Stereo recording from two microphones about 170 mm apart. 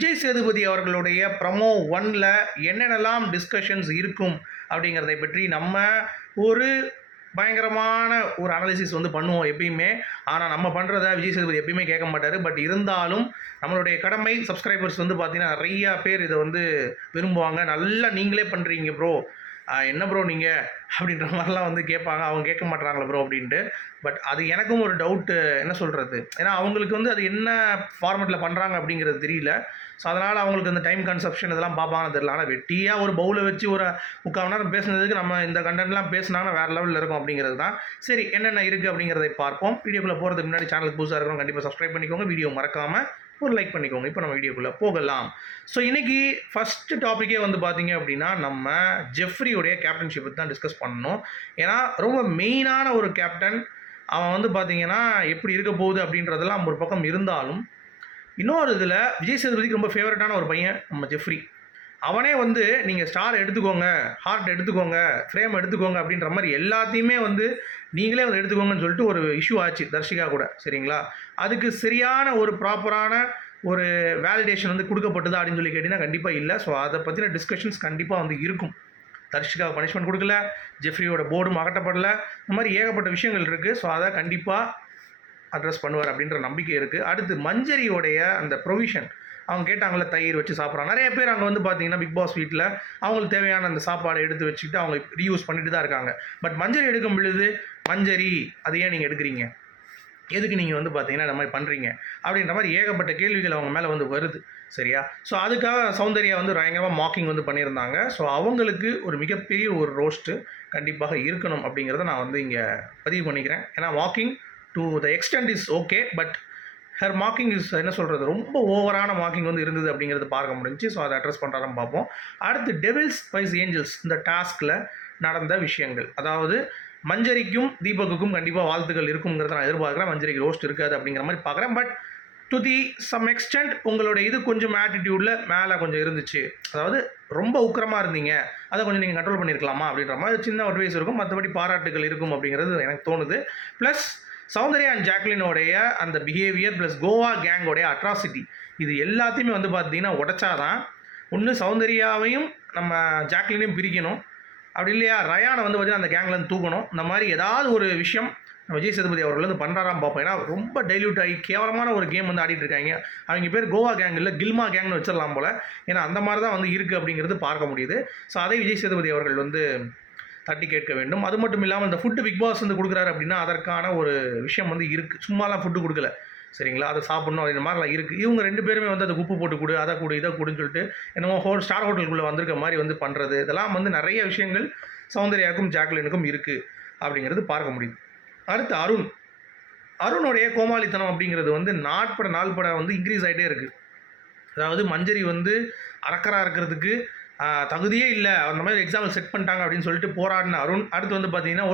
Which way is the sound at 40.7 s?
35° left (ahead or behind).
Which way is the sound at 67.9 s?
35° left (ahead or behind).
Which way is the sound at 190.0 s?
40° left (ahead or behind).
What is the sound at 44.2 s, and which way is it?
A man's voice, 35° left (ahead or behind).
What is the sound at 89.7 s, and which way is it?
A man's voice, 35° left (ahead or behind).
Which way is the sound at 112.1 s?
35° left (ahead or behind).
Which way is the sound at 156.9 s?
40° left (ahead or behind).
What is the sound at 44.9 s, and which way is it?
A man's voice, 35° left (ahead or behind).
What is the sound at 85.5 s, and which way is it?
Speech, 35° left (ahead or behind).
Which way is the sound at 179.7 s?
35° left (ahead or behind).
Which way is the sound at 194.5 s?
35° left (ahead or behind).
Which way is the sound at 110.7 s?
35° left (ahead or behind).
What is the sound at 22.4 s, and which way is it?
A man's voice, 35° left (ahead or behind).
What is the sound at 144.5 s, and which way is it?
Speech, 35° left (ahead or behind).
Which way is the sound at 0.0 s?
35° left (ahead or behind).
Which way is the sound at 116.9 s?
35° left (ahead or behind).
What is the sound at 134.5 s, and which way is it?
Speech, 35° left (ahead or behind).